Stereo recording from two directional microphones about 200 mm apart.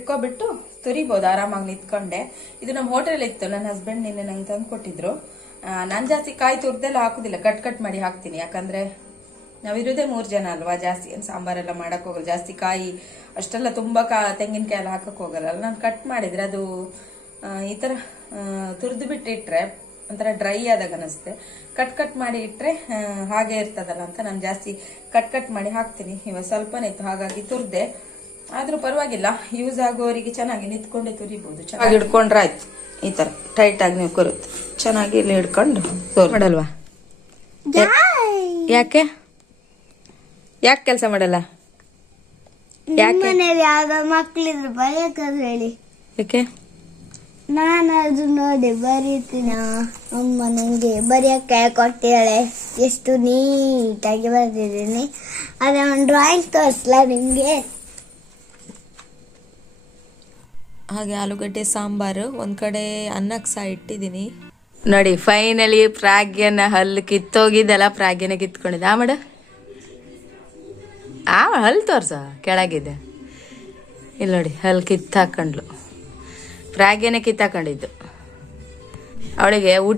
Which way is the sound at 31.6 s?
Centre (ahead or behind).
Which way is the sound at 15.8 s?
5° right (ahead or behind).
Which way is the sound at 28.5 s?
Centre (ahead or behind).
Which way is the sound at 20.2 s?
5° right (ahead or behind).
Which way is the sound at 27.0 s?
5° right (ahead or behind).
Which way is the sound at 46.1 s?
5° left (ahead or behind).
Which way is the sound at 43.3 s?
5° right (ahead or behind).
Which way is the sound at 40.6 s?
5° left (ahead or behind).